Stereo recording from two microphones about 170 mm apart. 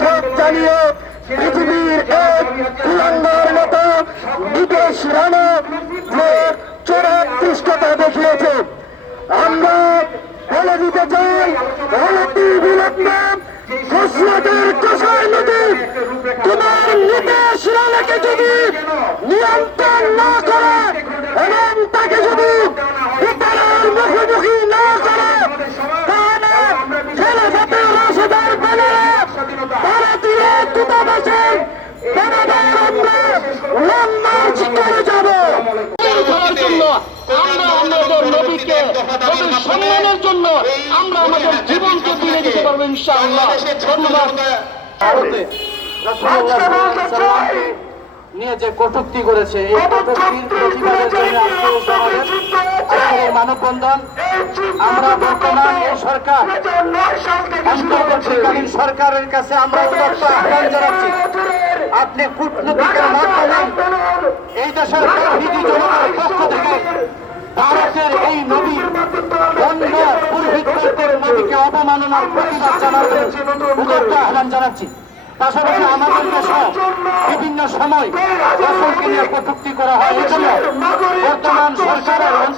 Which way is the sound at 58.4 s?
25° right (ahead or behind).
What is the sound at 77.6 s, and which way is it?
Speech, 25° right (ahead or behind).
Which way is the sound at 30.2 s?
15° right (ahead or behind).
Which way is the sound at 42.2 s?
60° right (ahead or behind).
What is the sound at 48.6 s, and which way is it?
Speech, 30° right (ahead or behind).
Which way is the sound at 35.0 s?
10° right (ahead or behind).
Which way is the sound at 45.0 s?
25° right (ahead or behind).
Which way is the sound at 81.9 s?
25° right (ahead or behind).